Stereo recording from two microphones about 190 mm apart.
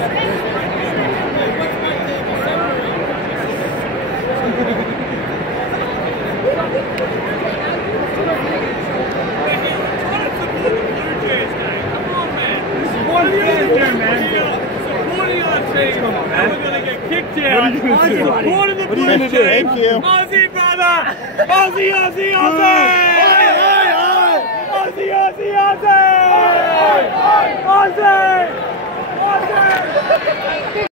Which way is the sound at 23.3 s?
55° right (ahead or behind).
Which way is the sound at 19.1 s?
35° left (ahead or behind).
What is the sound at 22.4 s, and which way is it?
Speech, 40° left (ahead or behind).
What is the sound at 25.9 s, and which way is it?
Speech, 45° left (ahead or behind).